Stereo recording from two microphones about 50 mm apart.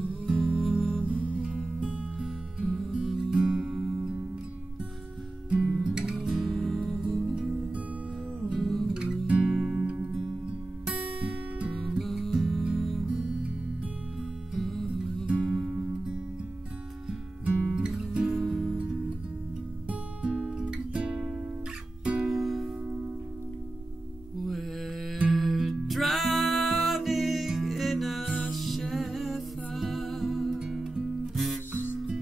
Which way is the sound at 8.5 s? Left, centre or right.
Centre.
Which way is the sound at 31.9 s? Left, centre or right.
Right.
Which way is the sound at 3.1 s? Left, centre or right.
Centre.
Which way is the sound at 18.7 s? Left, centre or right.
Right.